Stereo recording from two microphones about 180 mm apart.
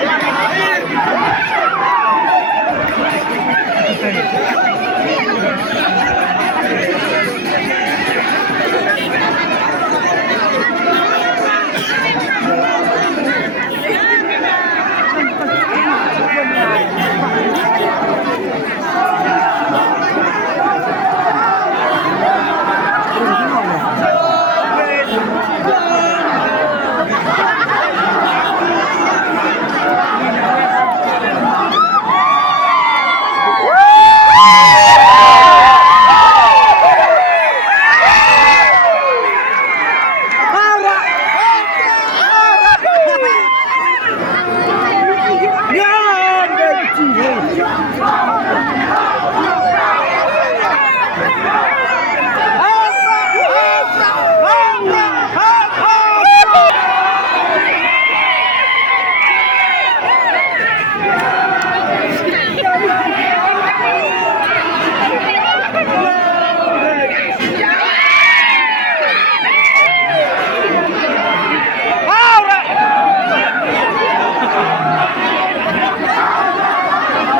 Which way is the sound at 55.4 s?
35° left (ahead or behind).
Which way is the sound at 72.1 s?
20° left (ahead or behind).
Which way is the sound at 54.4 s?
25° left (ahead or behind).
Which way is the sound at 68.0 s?
60° right (ahead or behind).